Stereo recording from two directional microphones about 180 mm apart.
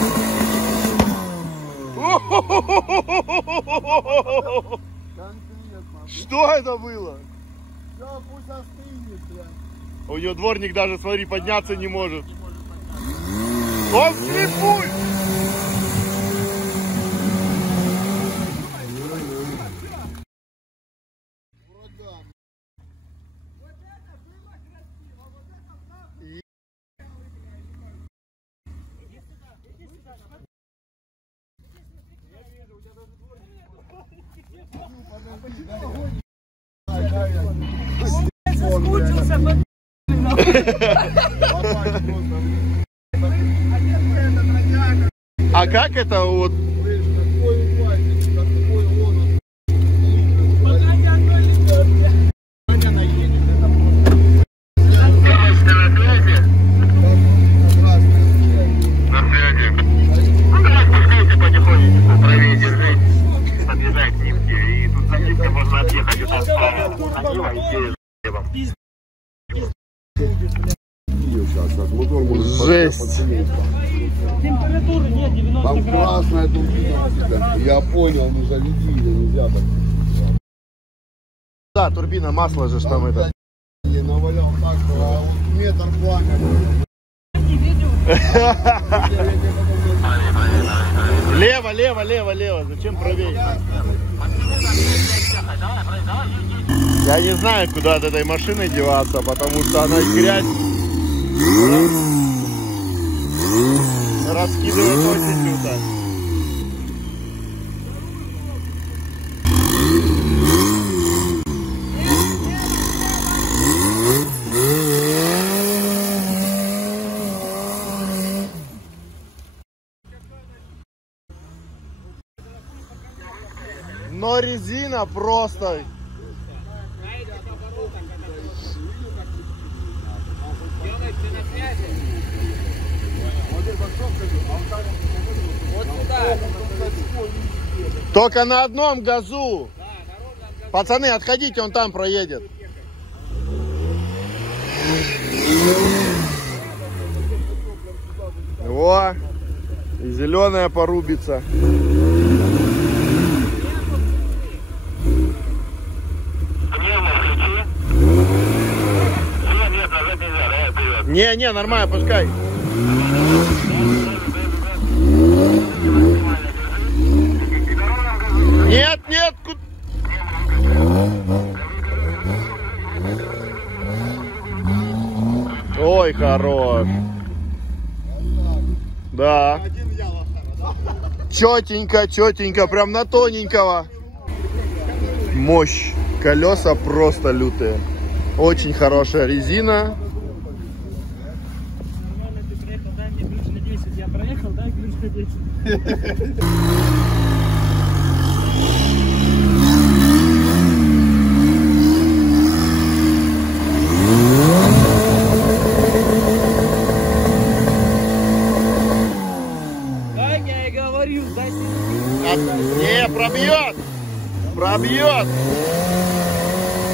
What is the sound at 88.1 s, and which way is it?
Speech, 15° left (ahead or behind).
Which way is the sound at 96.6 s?
15° left (ahead or behind).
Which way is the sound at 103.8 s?
15° left (ahead or behind).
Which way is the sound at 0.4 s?
55° left (ahead or behind).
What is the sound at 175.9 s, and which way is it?
Speech, 10° left (ahead or behind).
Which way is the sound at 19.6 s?
60° left (ahead or behind).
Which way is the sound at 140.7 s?
20° left (ahead or behind).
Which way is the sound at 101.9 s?
20° left (ahead or behind).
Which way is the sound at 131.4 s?
55° left (ahead or behind).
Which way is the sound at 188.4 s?
25° left (ahead or behind).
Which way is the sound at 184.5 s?
55° left (ahead or behind).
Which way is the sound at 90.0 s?
30° left (ahead or behind).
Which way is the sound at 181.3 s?
20° left (ahead or behind).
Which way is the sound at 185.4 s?
15° left (ahead or behind).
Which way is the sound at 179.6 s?
60° left (ahead or behind).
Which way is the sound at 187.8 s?
55° left (ahead or behind).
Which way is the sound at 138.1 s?
20° left (ahead or behind).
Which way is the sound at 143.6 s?
40° left (ahead or behind).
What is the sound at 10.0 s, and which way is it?
Speech, 10° left (ahead or behind).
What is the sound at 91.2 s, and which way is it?
Speech, 10° left (ahead or behind).